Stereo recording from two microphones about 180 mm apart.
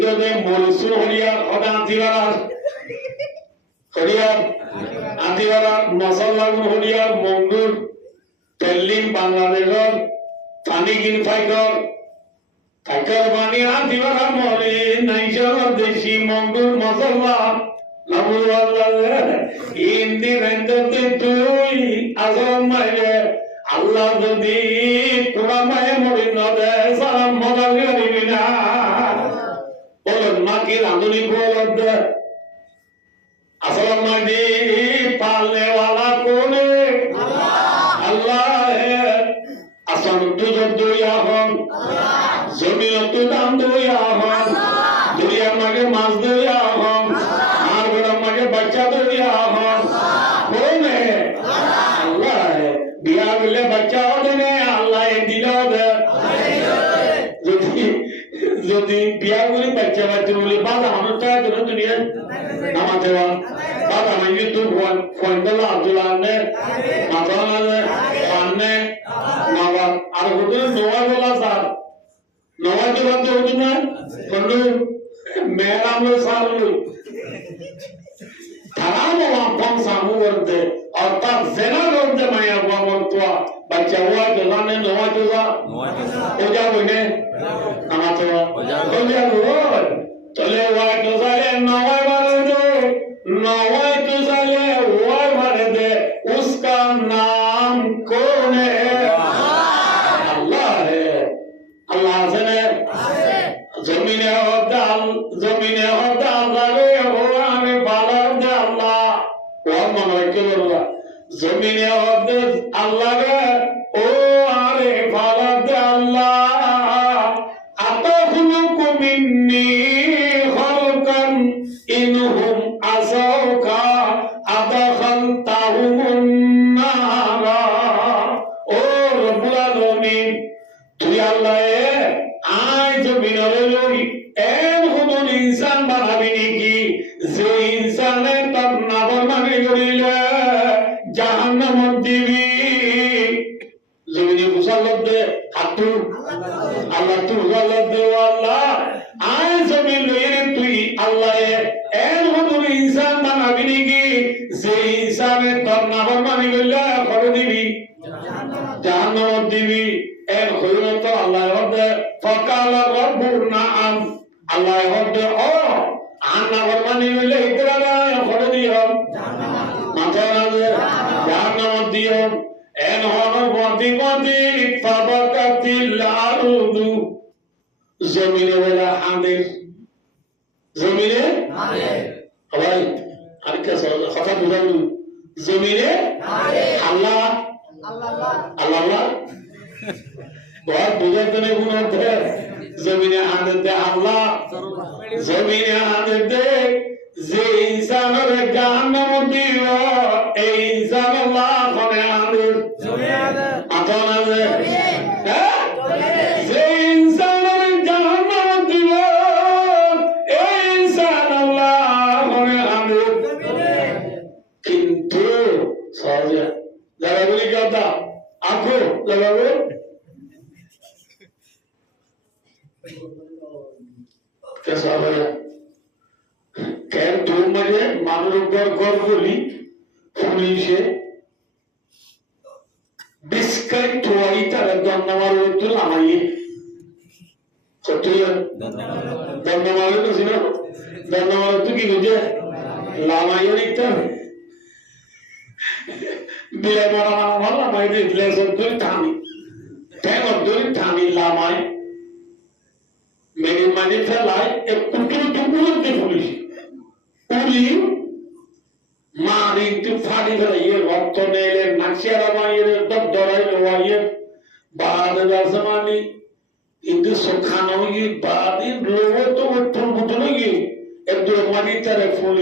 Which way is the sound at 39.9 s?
40° left (ahead or behind).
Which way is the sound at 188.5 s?
40° left (ahead or behind).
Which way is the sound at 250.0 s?
40° left (ahead or behind).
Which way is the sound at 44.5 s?
15° left (ahead or behind).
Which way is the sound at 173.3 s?
40° left (ahead or behind).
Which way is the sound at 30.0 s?
40° left (ahead or behind).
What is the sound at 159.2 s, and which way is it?
A man's voice, 40° left (ahead or behind).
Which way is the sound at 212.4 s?
40° left (ahead or behind).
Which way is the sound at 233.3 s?
40° left (ahead or behind).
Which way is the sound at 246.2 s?
40° left (ahead or behind).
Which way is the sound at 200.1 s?
40° left (ahead or behind).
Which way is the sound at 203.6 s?
40° left (ahead or behind).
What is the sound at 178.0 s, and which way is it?
A man's voice, 40° left (ahead or behind).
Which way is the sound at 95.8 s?
40° left (ahead or behind).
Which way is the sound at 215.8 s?
40° left (ahead or behind).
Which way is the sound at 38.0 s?
40° left (ahead or behind).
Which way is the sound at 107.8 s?
40° left (ahead or behind).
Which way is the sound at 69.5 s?
40° left (ahead or behind).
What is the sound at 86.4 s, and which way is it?
Speech, 40° left (ahead or behind).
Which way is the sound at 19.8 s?
40° left (ahead or behind).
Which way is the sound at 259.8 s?
40° left (ahead or behind).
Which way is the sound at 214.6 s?
40° left (ahead or behind).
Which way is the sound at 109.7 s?
40° left (ahead or behind).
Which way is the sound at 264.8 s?
40° left (ahead or behind).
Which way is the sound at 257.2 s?
40° left (ahead or behind).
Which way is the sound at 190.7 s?
40° left (ahead or behind).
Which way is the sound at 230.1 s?
40° left (ahead or behind).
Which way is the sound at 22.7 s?
40° left (ahead or behind).